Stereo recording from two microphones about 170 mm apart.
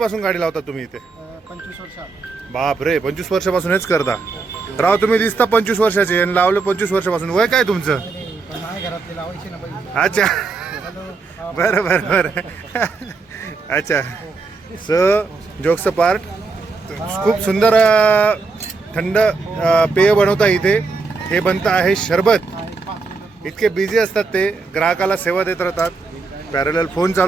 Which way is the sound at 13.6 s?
15° left (ahead or behind).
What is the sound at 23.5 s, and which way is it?
Speech, centre (ahead or behind).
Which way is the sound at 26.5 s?
25° left (ahead or behind).